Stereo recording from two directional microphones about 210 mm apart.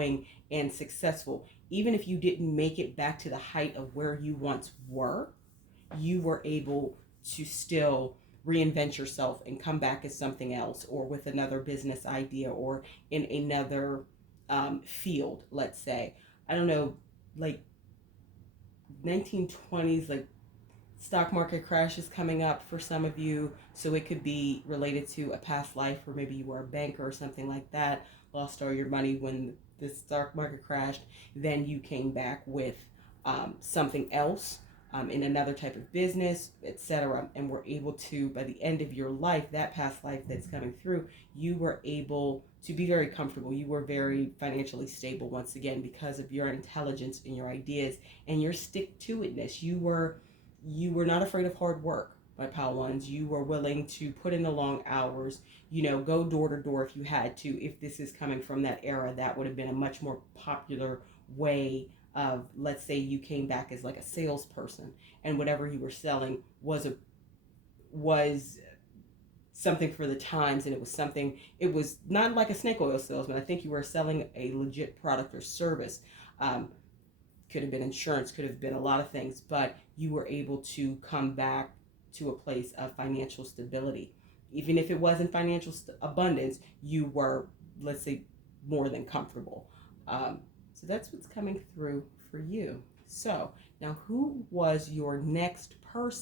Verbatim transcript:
and successful. Even if you didn't make it back to the height of where you once were, you were able to still reinvent yourself and come back as something else, or with another business idea, or in another um, field, let's say. I don't know, like nineteen twenties, like stock market crash is coming up for some of you. So it could be related to a past life, or maybe you were a banker or something like that, lost all your money when the stock market crashed. Then you came back with um, something else um, in another type of business, et cetera. And were able to, by the end of your life, that past life that's coming through, you were able to be very comfortable. You were very financially stable once again because of your intelligence and your ideas and your stick-to-itness. You were you were not afraid of hard work, my pal ones. You were willing to put in the long hours, you know, go door to door if you had to. If this is coming from that era, that would have been a much more popular way of, let's say you came back as like a salesperson, and whatever you were selling was a was something for the times, and it was something, it was not like a snake oil salesman. I think you were selling a legit product or service. Um, could have been insurance, could have been a lot of things, but you were able to come back to a place of financial stability. Even if it wasn't financial st- abundance, you were, let's say, more than comfortable. Um, so that's what's coming through for you. So now, who was your next person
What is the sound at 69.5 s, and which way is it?
Speech, 35° left (ahead or behind).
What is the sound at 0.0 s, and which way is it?
Speech, 35° left (ahead or behind).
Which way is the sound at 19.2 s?
35° left (ahead or behind).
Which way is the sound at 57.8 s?
35° left (ahead or behind).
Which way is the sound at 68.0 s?
35° left (ahead or behind).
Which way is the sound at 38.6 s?
30° left (ahead or behind).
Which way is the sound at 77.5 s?
30° left (ahead or behind).